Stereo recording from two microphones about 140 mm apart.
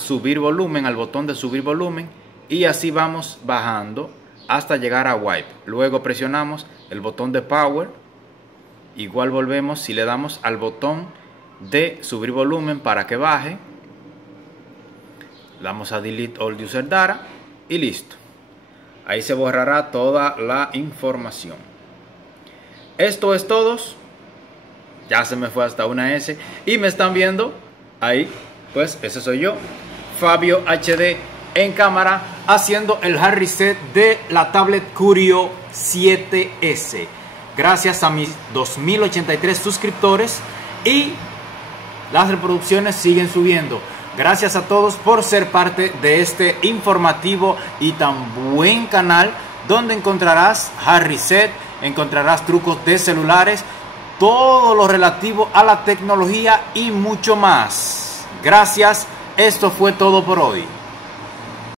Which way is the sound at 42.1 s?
20° right (ahead or behind).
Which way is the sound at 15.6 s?
10° right (ahead or behind).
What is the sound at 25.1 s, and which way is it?
A man's voice, 10° right (ahead or behind).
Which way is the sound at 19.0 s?
10° right (ahead or behind).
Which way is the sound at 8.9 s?
10° right (ahead or behind).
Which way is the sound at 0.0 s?
10° right (ahead or behind).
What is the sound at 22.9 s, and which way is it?
A man's voice, 10° right (ahead or behind).